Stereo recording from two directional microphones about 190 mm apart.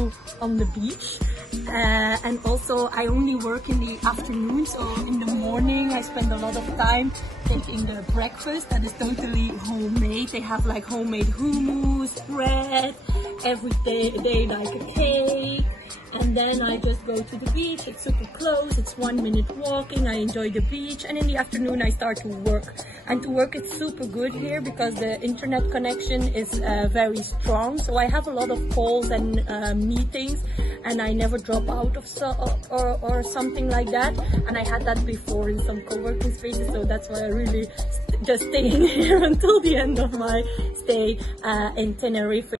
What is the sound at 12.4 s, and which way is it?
Speech, 10° left (ahead or behind).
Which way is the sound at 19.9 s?
Centre (ahead or behind).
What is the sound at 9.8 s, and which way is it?
Music, centre (ahead or behind).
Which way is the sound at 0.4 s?
Centre (ahead or behind).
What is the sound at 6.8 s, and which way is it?
Speech, 20° right (ahead or behind).